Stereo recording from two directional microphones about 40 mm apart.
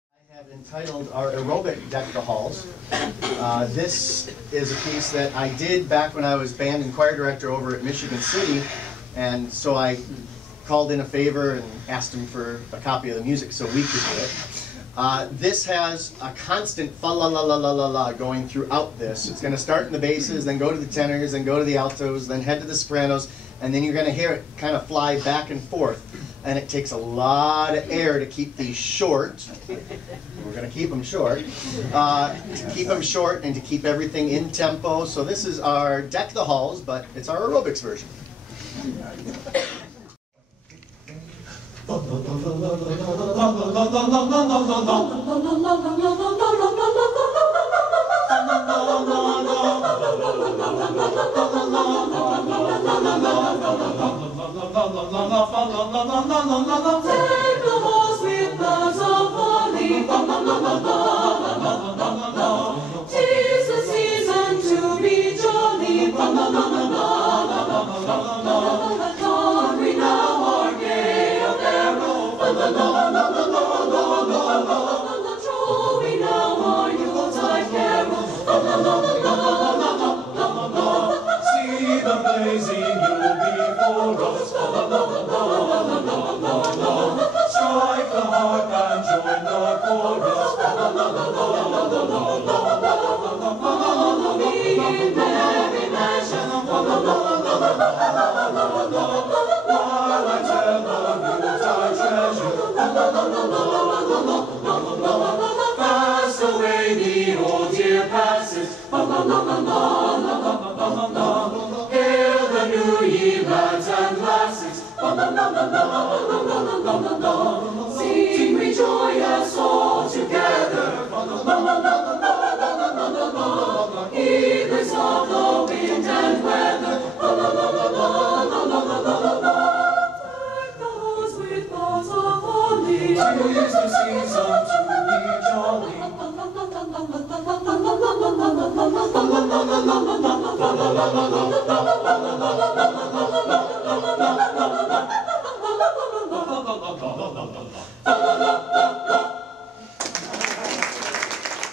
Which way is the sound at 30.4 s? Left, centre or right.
Centre.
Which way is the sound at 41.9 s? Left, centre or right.
Left.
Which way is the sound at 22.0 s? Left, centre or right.
Right.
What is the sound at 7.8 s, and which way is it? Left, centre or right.
A man's voice, right.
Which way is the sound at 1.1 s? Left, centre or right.
Right.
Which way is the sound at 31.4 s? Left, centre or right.
Right.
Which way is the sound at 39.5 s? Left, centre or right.
Left.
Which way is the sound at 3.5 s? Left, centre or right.
Right.